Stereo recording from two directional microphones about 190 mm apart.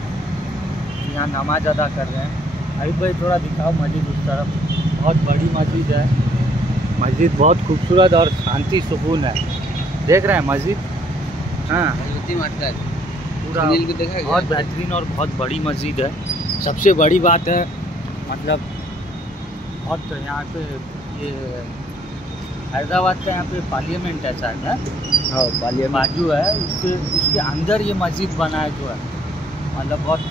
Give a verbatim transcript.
यहाँ नमाज अदा कर रहे हैं। अभी भाई थोड़ा दिखाओ मस्जिद उस तरफ, बहुत बड़ी मस्जिद है। मस्जिद बहुत खूबसूरत और शांति सुकून है। देख रहे हैं मस्जिद, हाँ पूरा बहुत बेहतरीन और बहुत बड़ी मस्जिद है। सबसे बड़ी बात है मतलब बहुत यहाँ पे ये हैदराबाद का यहाँ पे पार्लियामेंट है शायद है, हाँ पार्लियामेंट बाजू है, उसके उसके अंदर ये मस्जिद बनाया हुआ है। मतलब बहुत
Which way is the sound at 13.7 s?
55° left (ahead or behind).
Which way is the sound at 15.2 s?
35° left (ahead or behind).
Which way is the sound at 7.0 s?
40° right (ahead or behind).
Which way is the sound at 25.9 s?
Centre (ahead or behind).